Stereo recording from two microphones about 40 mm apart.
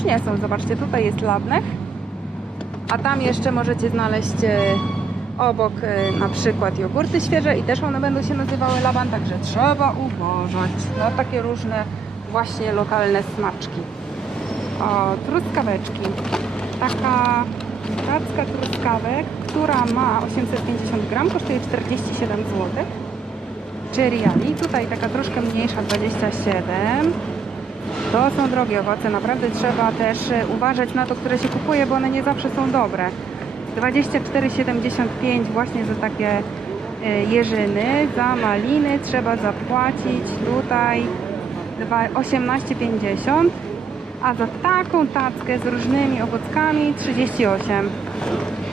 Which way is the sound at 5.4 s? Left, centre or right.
Centre.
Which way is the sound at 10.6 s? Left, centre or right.
Centre.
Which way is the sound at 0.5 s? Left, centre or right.
Left.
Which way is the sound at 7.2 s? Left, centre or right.
Centre.